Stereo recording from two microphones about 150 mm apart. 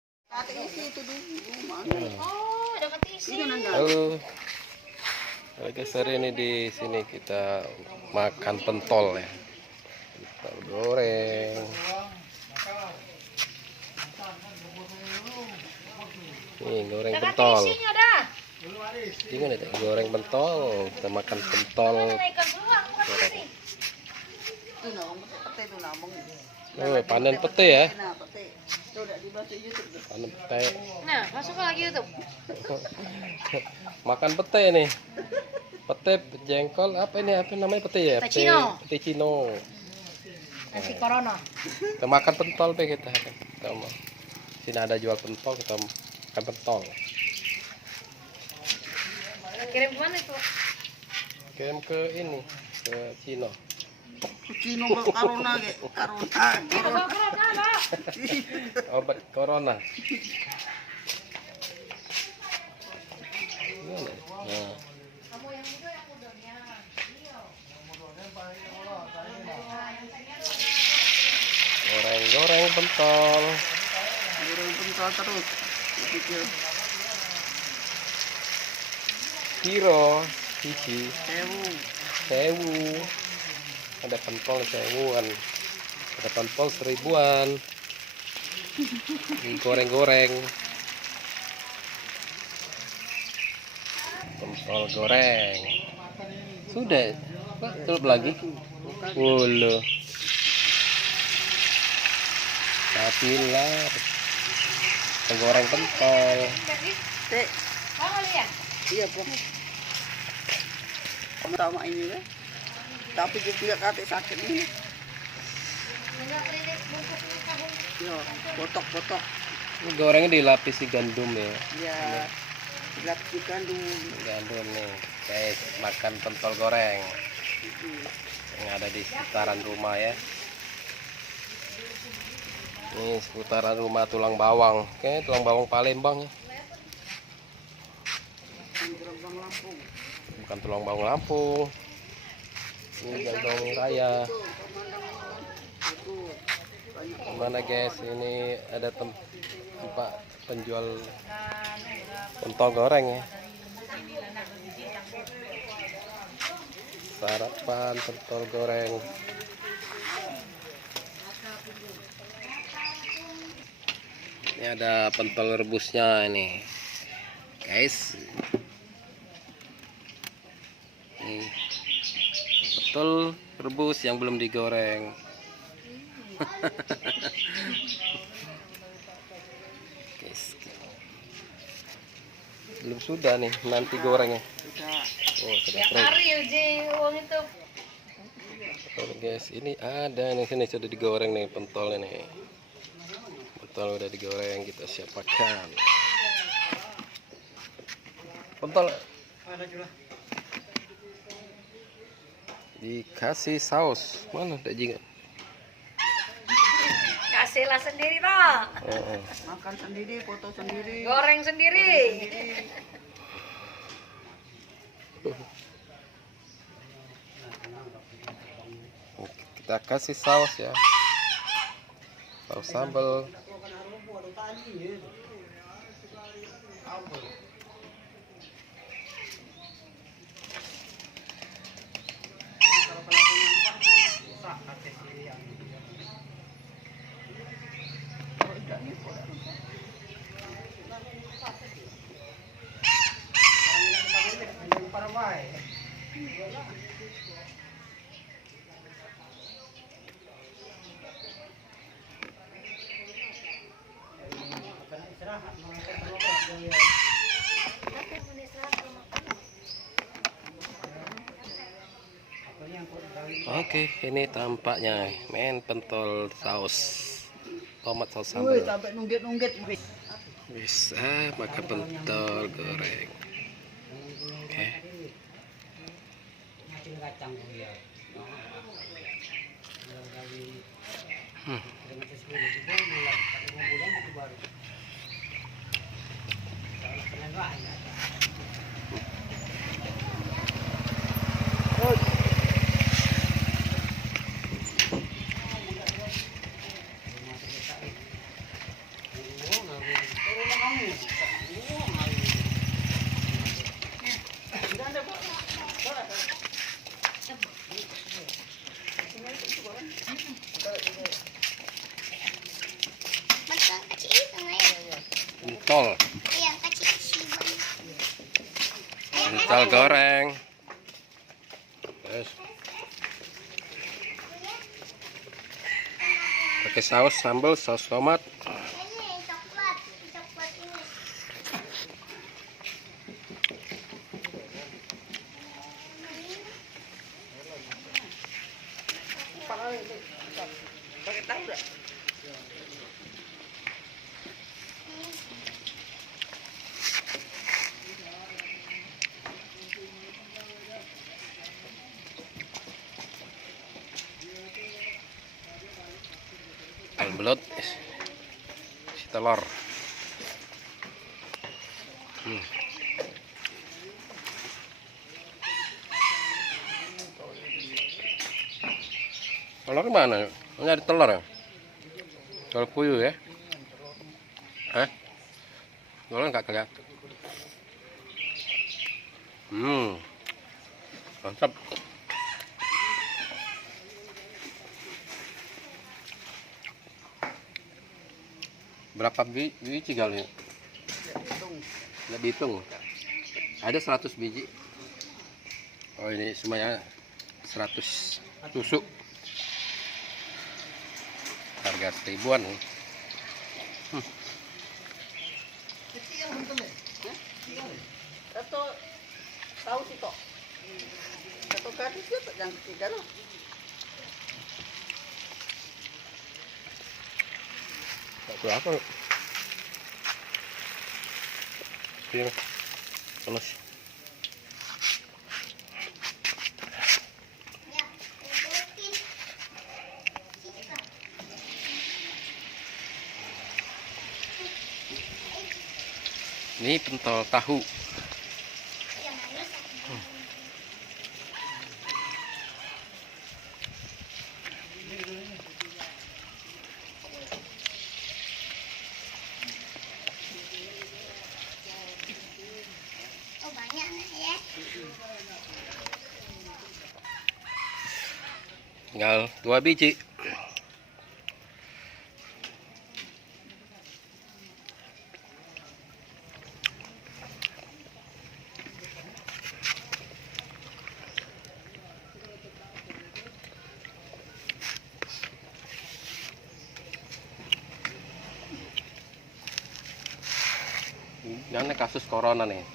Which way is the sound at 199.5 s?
20° left (ahead or behind).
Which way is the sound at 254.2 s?
30° left (ahead or behind).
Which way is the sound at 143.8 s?
40° right (ahead or behind).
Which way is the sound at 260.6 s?
25° left (ahead or behind).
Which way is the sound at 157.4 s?
25° right (ahead or behind).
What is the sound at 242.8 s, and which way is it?
Chicken, 65° left (ahead or behind).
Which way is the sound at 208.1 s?
15° left (ahead or behind).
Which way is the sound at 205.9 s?
90° left.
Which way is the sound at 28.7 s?
25° right (ahead or behind).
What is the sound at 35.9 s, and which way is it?
Speech, 40° right (ahead or behind).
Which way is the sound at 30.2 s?
35° right (ahead or behind).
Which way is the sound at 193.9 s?
10° right (ahead or behind).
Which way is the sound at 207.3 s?
15° left (ahead or behind).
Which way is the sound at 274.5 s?
20° right (ahead or behind).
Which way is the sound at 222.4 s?
25° right (ahead or behind).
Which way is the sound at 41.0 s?
65° left (ahead or behind).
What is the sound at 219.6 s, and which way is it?
Speech, 25° right (ahead or behind).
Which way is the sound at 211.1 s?
25° left (ahead or behind).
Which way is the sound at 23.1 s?
20° right (ahead or behind).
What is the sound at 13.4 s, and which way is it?
Walk, 30° right (ahead or behind).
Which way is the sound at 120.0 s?
45° right (ahead or behind).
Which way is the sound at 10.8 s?
20° right (ahead or behind).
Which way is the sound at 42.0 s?
25° right (ahead or behind).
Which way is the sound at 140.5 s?
15° right (ahead or behind).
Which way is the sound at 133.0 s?
30° right (ahead or behind).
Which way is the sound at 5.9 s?
Centre (ahead or behind).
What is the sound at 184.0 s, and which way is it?
Speech, 30° right (ahead or behind).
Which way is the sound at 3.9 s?
15° right (ahead or behind).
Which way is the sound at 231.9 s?
75° left (ahead or behind).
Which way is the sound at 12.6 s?
20° right (ahead or behind).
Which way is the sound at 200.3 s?
15° left (ahead or behind).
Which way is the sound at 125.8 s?
15° right (ahead or behind).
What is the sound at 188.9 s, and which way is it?
Speech, 10° right (ahead or behind).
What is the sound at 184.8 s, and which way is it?
Bird, 10° right (ahead or behind).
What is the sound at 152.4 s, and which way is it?
Speech, 15° right (ahead or behind).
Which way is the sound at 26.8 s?
30° right (ahead or behind).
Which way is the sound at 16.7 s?
30° right (ahead or behind).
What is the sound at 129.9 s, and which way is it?
Speech, 20° right (ahead or behind).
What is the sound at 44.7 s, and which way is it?
Speech, 15° right (ahead or behind).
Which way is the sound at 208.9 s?
20° right (ahead or behind).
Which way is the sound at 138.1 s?
5° right (ahead or behind).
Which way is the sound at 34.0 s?
40° right (ahead or behind).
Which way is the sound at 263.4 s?
15° right (ahead or behind).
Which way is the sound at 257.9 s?
Centre (ahead or behind).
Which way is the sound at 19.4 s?
25° right (ahead or behind).